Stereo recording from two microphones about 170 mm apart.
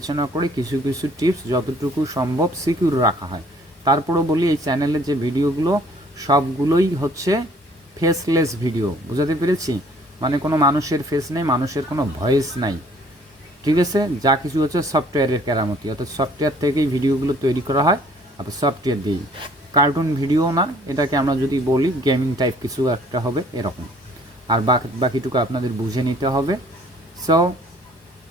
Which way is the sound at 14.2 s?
25° right (ahead or behind).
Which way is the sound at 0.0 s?
25° right (ahead or behind).